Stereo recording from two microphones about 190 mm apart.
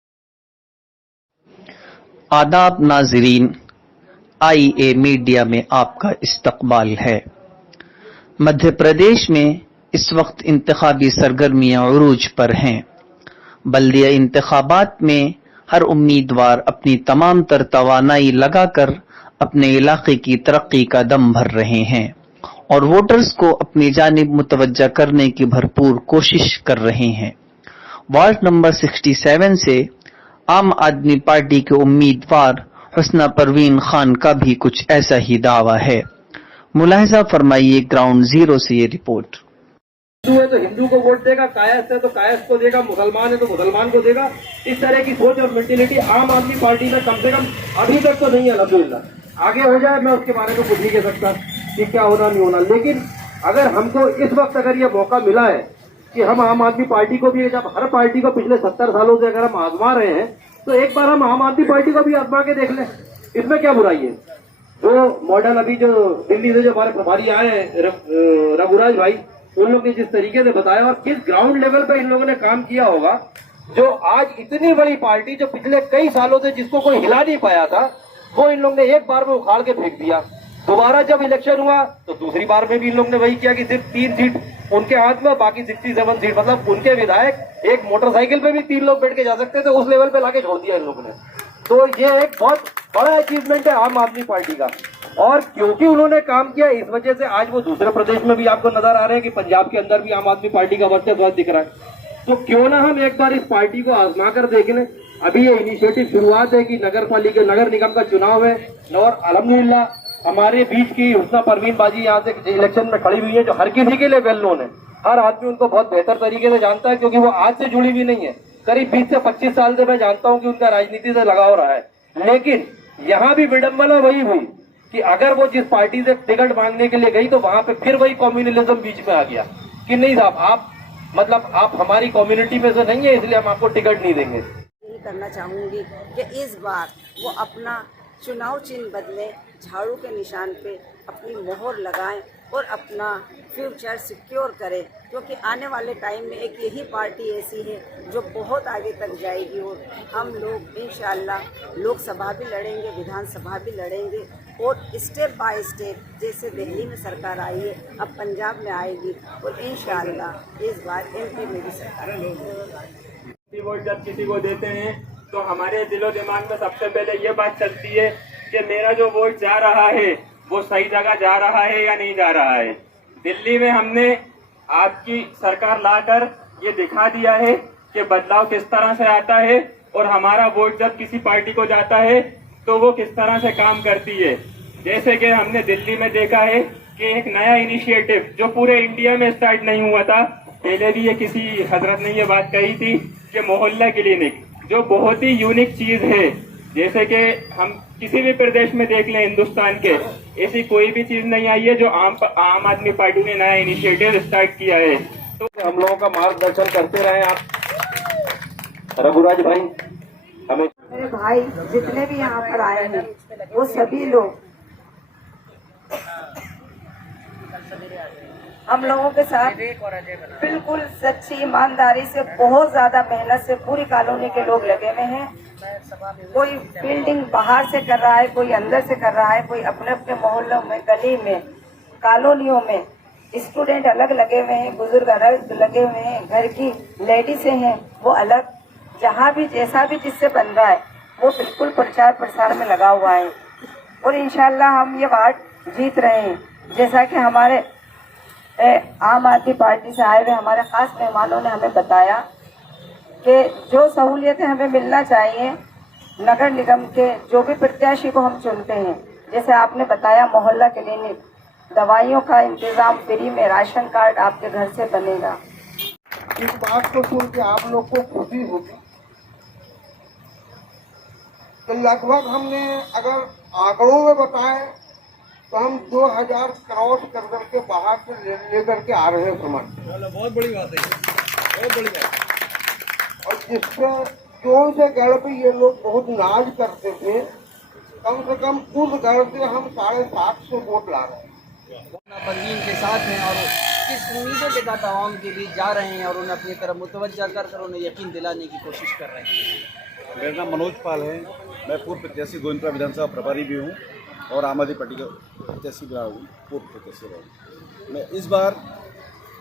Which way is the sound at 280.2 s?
50° left (ahead or behind).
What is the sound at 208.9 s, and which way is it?
Speech, 35° left (ahead or behind).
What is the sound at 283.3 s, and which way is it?
Clapping, 40° right (ahead or behind).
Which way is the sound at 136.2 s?
Centre (ahead or behind).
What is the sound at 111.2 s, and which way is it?
A man's voice, 25° left (ahead or behind).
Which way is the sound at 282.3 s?
45° right (ahead or behind).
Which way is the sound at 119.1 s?
30° right (ahead or behind).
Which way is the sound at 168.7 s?
40° right (ahead or behind).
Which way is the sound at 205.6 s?
30° left (ahead or behind).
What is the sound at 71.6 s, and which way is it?
Speech, 70° right (ahead or behind).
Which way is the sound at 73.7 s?
35° right (ahead or behind).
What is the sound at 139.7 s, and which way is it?
A woman's voice, 5° left (ahead or behind).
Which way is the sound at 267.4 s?
30° right (ahead or behind).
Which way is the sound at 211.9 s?
20° right (ahead or behind).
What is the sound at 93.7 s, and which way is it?
Speech, 15° right (ahead or behind).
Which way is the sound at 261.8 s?
10° left (ahead or behind).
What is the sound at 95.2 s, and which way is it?
Speech, 10° right (ahead or behind).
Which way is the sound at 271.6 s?
35° right (ahead or behind).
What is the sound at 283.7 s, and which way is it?
Speech, 30° right (ahead or behind).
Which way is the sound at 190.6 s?
40° right (ahead or behind).